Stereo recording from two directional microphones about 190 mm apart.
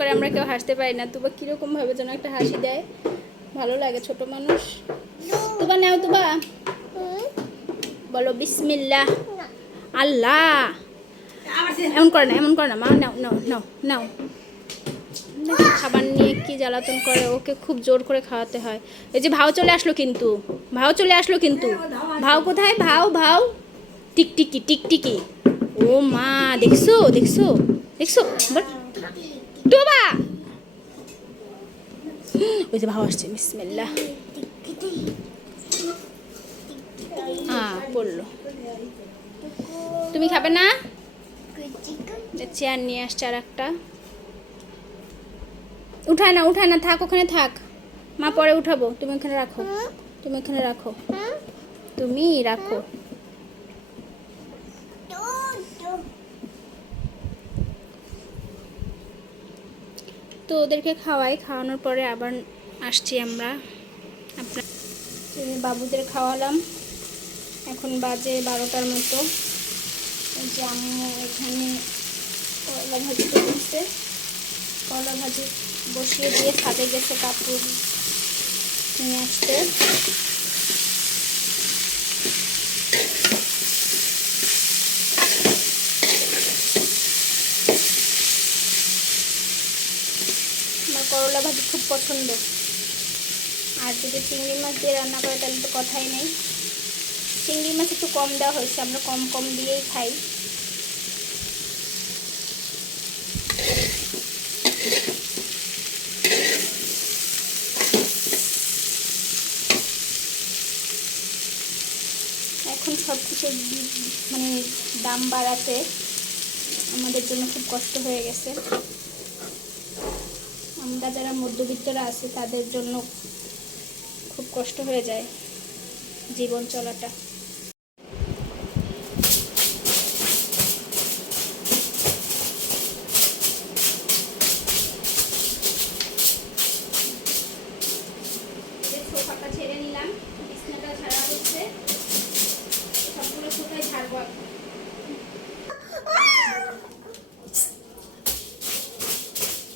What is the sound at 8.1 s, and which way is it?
A woman's voice, 15° right (ahead or behind).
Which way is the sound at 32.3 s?
Centre (ahead or behind).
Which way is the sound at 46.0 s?
15° right (ahead or behind).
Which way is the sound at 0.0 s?
5° right (ahead or behind).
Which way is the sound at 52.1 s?
15° right (ahead or behind).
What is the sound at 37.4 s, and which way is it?
Speech, centre (ahead or behind).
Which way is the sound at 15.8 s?
Centre (ahead or behind).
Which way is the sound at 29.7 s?
Centre (ahead or behind).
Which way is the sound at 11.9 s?
15° left (ahead or behind).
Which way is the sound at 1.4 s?
20° right (ahead or behind).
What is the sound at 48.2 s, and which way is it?
A woman's voice, 10° right (ahead or behind).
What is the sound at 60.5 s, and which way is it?
A woman's voice, 25° right (ahead or behind).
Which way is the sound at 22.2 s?
10° left (ahead or behind).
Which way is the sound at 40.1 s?
Centre (ahead or behind).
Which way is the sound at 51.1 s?
Centre (ahead or behind).